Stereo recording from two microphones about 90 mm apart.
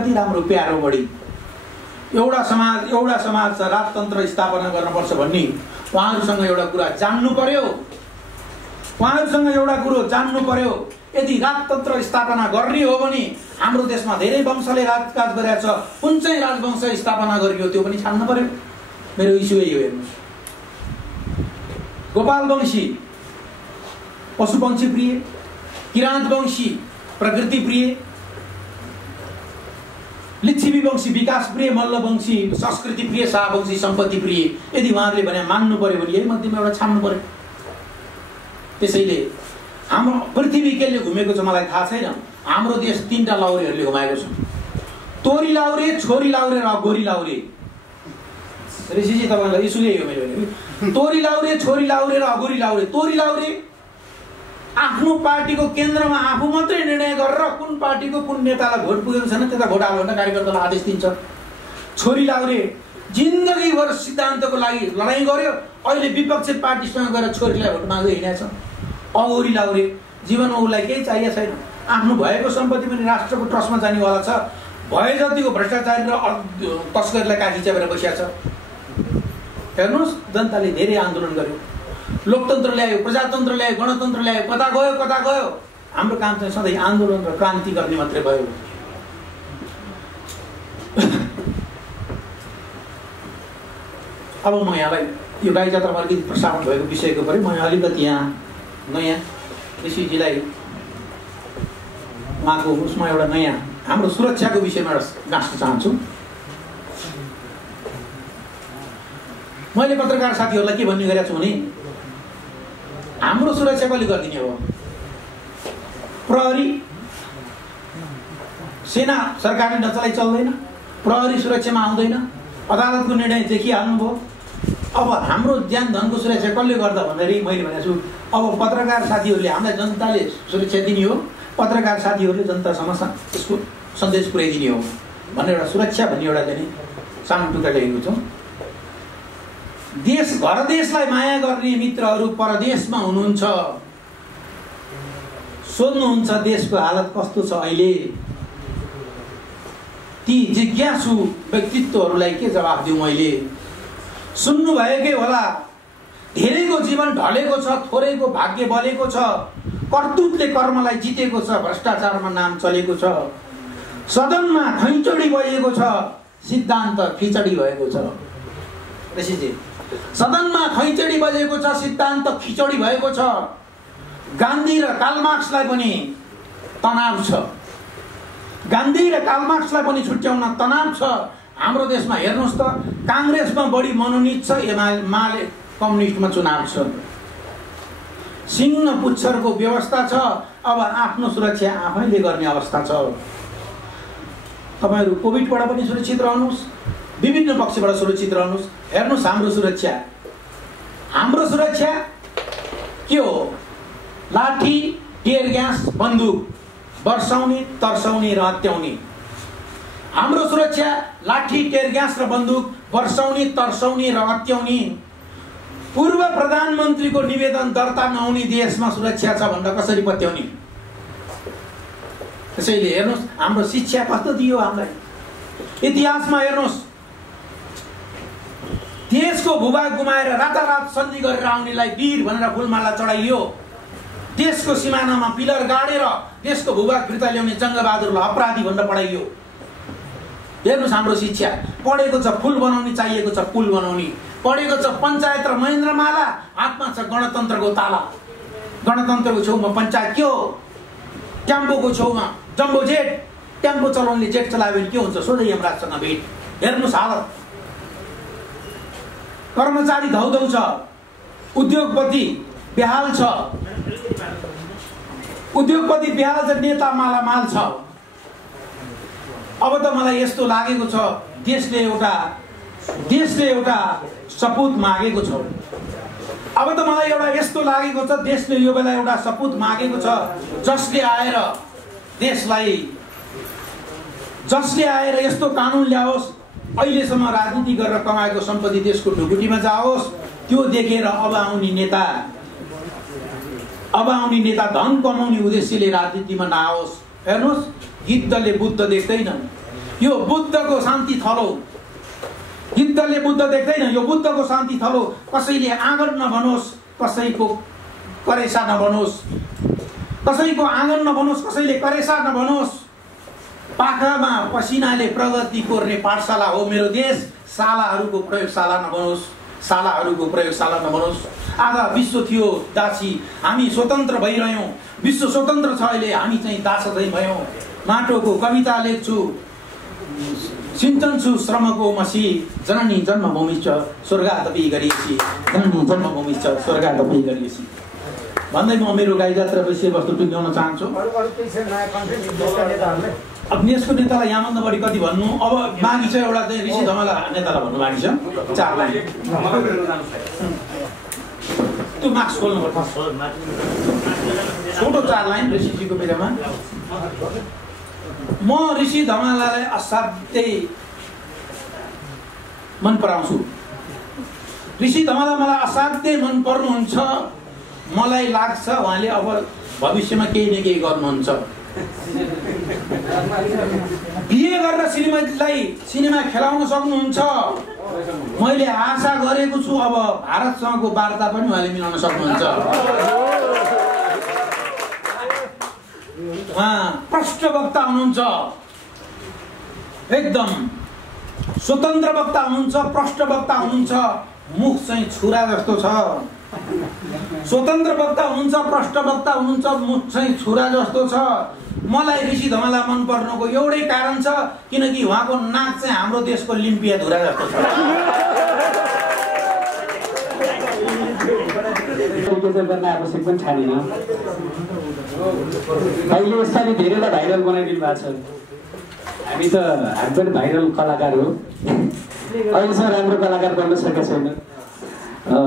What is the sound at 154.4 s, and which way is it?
A man's voice, 25° right (ahead or behind).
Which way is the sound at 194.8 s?
25° right (ahead or behind).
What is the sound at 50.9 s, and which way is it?
A man's voice, 20° right (ahead or behind).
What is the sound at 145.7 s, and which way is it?
A man's voice, 25° right (ahead or behind).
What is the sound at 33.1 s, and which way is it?
A man's voice, 25° right (ahead or behind).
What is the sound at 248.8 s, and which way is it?
A man's voice, 25° right (ahead or behind).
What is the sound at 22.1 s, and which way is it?
A man's voice, 25° right (ahead or behind).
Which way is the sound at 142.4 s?
25° right (ahead or behind).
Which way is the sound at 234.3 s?
25° right (ahead or behind).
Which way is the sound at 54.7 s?
20° right (ahead or behind).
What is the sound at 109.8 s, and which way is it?
Speech, 25° right (ahead or behind).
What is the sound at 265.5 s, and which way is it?
A man's voice, 25° right (ahead or behind).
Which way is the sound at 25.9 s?
20° right (ahead or behind).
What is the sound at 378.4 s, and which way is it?
Speech, 20° right (ahead or behind).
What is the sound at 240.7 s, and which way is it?
A man's voice, 20° right (ahead or behind).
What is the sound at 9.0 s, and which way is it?
A man's voice, 25° right (ahead or behind).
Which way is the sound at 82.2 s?
20° right (ahead or behind).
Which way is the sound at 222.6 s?
25° right (ahead or behind).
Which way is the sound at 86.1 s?
20° right (ahead or behind).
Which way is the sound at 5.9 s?
20° right (ahead or behind).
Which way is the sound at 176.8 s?
25° right (ahead or behind).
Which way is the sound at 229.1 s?
25° right (ahead or behind).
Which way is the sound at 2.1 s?
20° right (ahead or behind).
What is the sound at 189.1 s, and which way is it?
Speech, 20° right (ahead or behind).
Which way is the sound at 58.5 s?
25° right (ahead or behind).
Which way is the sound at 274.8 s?
25° right (ahead or behind).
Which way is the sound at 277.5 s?
25° right (ahead or behind).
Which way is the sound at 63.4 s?
20° right (ahead or behind).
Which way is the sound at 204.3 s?
25° right (ahead or behind).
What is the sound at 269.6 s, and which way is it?
A man's voice, 25° right (ahead or behind).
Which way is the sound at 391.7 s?
25° right (ahead or behind).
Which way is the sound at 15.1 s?
20° right (ahead or behind).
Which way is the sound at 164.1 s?
25° right (ahead or behind).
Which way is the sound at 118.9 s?
25° right (ahead or behind).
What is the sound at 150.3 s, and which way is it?
A man's voice, 25° right (ahead or behind).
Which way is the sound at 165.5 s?
25° right (ahead or behind).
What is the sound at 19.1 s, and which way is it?
A man's voice, 25° right (ahead or behind).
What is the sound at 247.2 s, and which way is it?
A man's voice, 20° right (ahead or behind).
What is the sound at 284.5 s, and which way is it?
A man's voice, 25° right (ahead or behind).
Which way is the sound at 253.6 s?
25° right (ahead or behind).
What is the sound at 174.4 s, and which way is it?
A man's voice, 25° right (ahead or behind).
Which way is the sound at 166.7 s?
25° right (ahead or behind).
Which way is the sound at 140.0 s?
25° right (ahead or behind).